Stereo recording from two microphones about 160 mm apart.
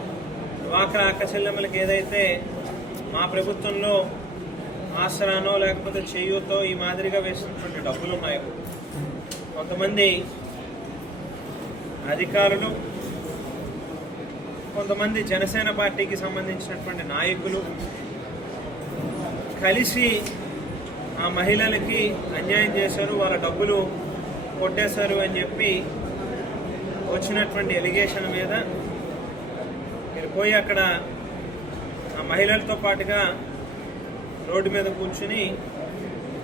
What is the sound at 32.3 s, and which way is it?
A man's voice, 15° left (ahead or behind).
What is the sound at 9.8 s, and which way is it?
A man's voice, 10° left (ahead or behind).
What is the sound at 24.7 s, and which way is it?
A man's voice, 10° left (ahead or behind).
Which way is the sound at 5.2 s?
15° left (ahead or behind).